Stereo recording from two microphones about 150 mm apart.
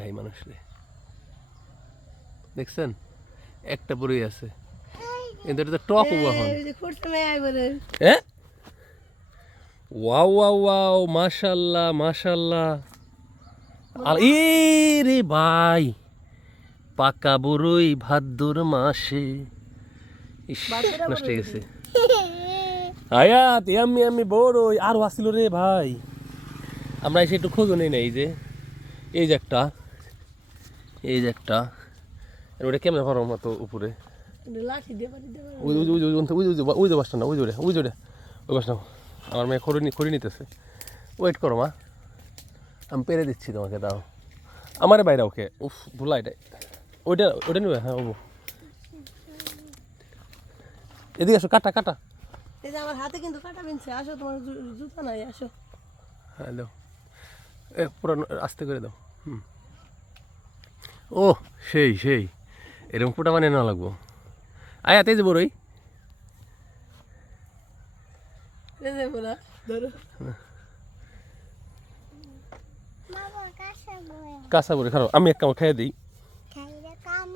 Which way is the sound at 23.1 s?
10° right (ahead or behind).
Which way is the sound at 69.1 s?
40° left (ahead or behind).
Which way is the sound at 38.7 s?
5° left (ahead or behind).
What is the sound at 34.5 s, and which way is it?
Speech, 25° right (ahead or behind).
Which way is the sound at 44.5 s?
15° left (ahead or behind).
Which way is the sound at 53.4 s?
40° left (ahead or behind).